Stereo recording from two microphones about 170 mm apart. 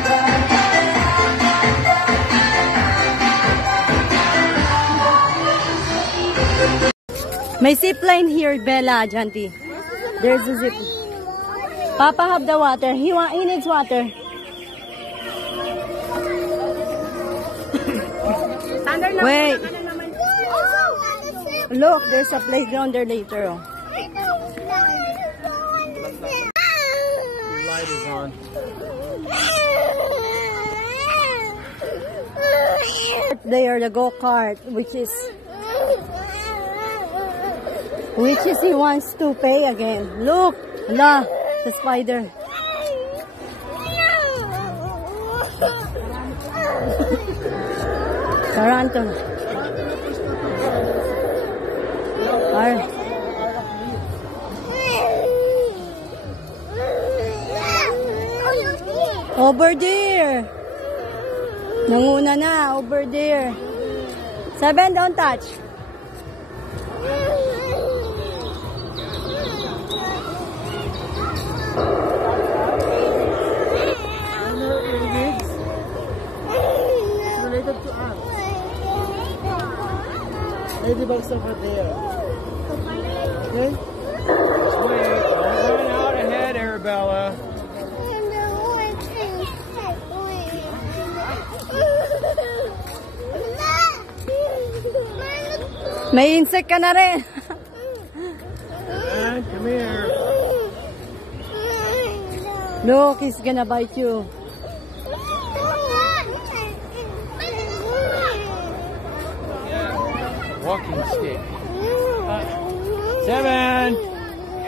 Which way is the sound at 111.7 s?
40° left (ahead or behind).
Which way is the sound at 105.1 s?
35° left (ahead or behind).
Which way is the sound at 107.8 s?
40° left (ahead or behind).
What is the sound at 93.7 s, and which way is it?
Children playing, 15° left (ahead or behind).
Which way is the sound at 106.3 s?
45° left (ahead or behind).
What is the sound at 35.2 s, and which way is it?
Baby cry, 40° left (ahead or behind).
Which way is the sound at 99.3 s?
Centre (ahead or behind).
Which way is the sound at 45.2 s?
40° left (ahead or behind).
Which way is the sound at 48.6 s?
10° right (ahead or behind).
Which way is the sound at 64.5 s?
10° right (ahead or behind).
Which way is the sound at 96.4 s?
5° right (ahead or behind).